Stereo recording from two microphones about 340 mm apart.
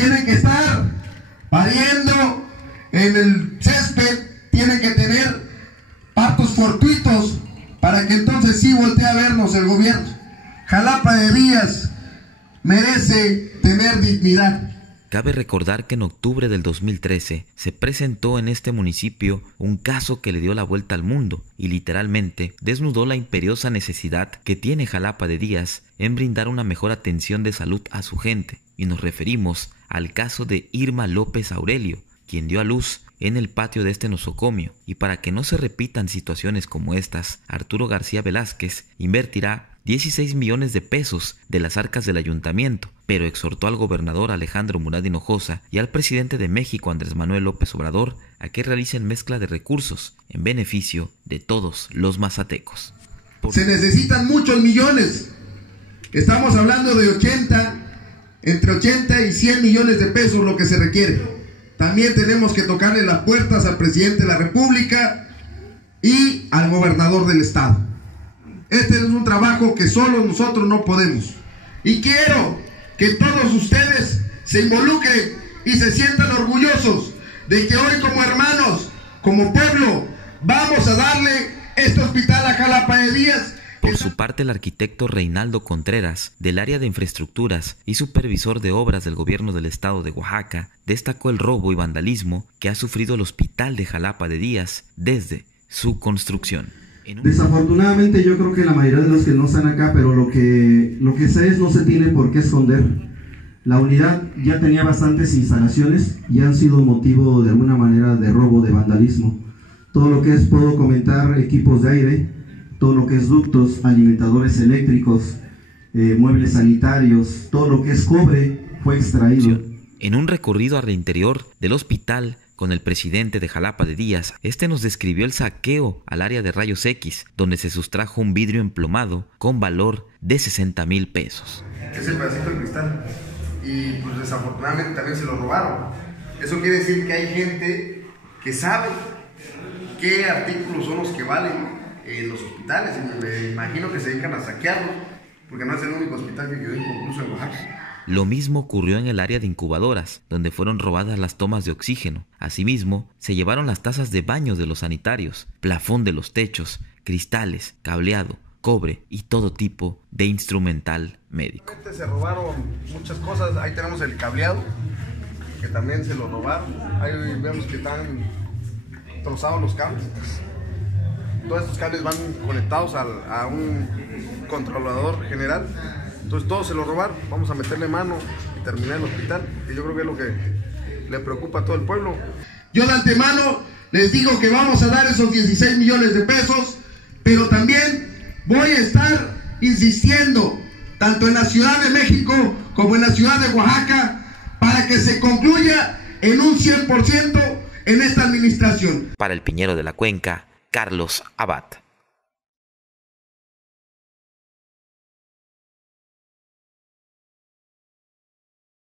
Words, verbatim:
tienen que estar pariendo en el césped, tienen que tener partos fortuitos para que entonces sí voltee a vernos el gobierno. Jalapa de Díaz merece tener dignidad. Cabe recordar que en octubre del dos mil trece se presentó en este municipio un caso que le dio la vuelta al mundo y literalmente desnudó la imperiosa necesidad que tiene Jalapa de Díaz en brindar una mejor atención de salud a su gente. Y nos referimos al caso de Irma López Aurelio, quien dio a luz en el patio de este nosocomio. Y para que no se repitan situaciones como estas, Arturo García Velázquez invertirá dieciséis millones de pesos de las arcas del ayuntamiento, pero exhortó al gobernador Alejandro Murat Hinojosa y al presidente de México Andrés Manuel López Obrador a que realicen mezcla de recursos en beneficio de todos los mazatecos. Por... Se necesitan muchos millones, estamos hablando de ochenta, entre ochenta y cien millones de pesos lo que se requiere. También tenemos que tocarle las puertas al presidente de la República y al gobernador del estado. Este es un trabajo que solo nosotros no podemos. Y quiero que todos ustedes se involucren y se sientan orgullosos de que hoy como hermanos, como pueblo, vamos a darle este hospital a Jalapa de Díaz. Por su parte, el arquitecto Reinaldo Contreras, del área de infraestructuras y supervisor de obras del gobierno del estado de Oaxaca, destacó el robo y vandalismo que ha sufrido el hospital de Jalapa de Díaz desde su construcción. Desafortunadamente yo creo que la mayoría de los que no están acá, pero lo que, lo que sé es no se tiene por qué esconder. La unidad ya tenía bastantes instalaciones y han sido motivo de alguna manera de robo, de vandalismo. Todo lo que es, puedo comentar, equipos de aire, todo lo que es ductos, alimentadores eléctricos, eh, muebles sanitarios, todo lo que es cobre fue extraído. En un recorrido al interior del hospital con el presidente de Jalapa de Díaz, este nos describió el saqueo al área de rayos X, donde se sustrajo un vidrio emplomado con valor de sesenta mil pesos. Ese pedacito de cristal, y pues desafortunadamente también se lo robaron. Eso quiere decir que hay gente que sabe qué artículos son los que valen en los hospitales, y me imagino que se dedican a saquearlos, porque no es el único hospital que quedó inconcluso en Oaxaca. Lo mismo ocurrió en el área de incubadoras, donde fueron robadas las tomas de oxígeno. Asimismo, se llevaron las tazas de baños de los sanitarios, plafón de los techos, cristales, cableado, cobre y todo tipo de instrumental médico. Se robaron muchas cosas. Ahí tenemos el cableado, que también se lo robaron. Ahí vemos que están trozados los cables. Todos estos cables van conectados a, a un controlador general. Entonces todo se lo robaron. Vamos a meterle mano y terminar el hospital, que yo creo que es lo que le preocupa a todo el pueblo. Yo de antemano les digo que vamos a dar esos dieciséis millones de pesos, pero también voy a estar insistiendo tanto en la Ciudad de México como en la Ciudad de Oaxaca para que se concluya en un cien por ciento en esta administración. Para el Piñero de la Cuenca, Carlos Abad.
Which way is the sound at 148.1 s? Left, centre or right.
Right.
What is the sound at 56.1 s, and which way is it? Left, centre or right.
A man's voice, left.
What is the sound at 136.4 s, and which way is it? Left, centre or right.
A man's voice, centre.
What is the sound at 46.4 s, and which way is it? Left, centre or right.
Speech, right.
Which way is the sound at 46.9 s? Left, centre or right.
Right.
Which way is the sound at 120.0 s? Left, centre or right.
Right.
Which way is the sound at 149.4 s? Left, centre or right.
Right.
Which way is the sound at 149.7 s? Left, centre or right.
Right.